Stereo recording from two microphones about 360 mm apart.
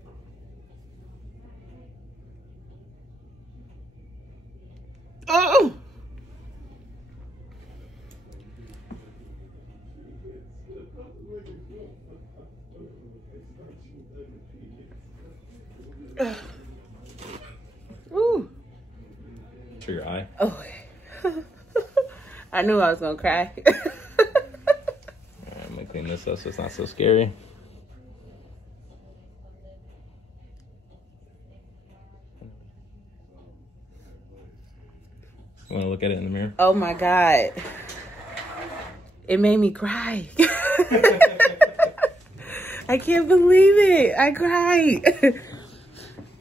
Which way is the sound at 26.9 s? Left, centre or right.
Centre.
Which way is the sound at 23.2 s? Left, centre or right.
Centre.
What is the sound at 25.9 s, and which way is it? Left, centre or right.
Speech, left.